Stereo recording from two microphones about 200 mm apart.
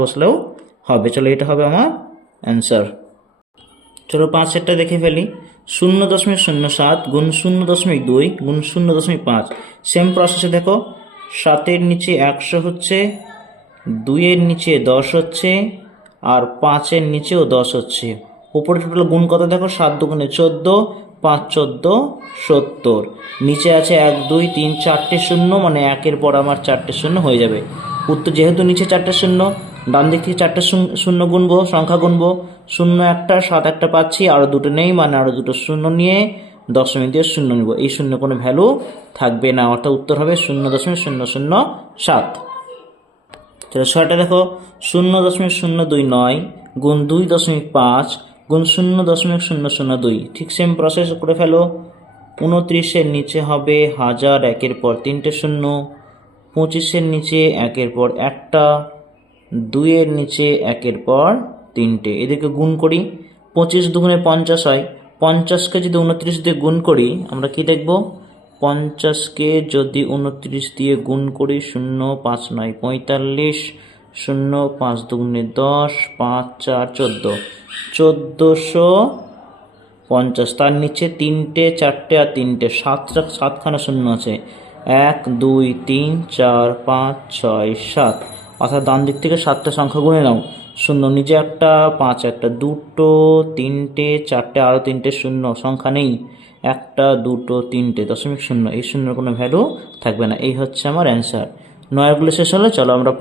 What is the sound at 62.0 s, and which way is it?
Speech, 25° right (ahead or behind).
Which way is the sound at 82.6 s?
30° right (ahead or behind).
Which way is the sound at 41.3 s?
25° right (ahead or behind).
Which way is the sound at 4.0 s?
35° right (ahead or behind).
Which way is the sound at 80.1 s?
30° right (ahead or behind).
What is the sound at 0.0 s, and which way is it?
A man's voice, 45° right (ahead or behind).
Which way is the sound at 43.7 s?
30° right (ahead or behind).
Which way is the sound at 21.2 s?
30° right (ahead or behind).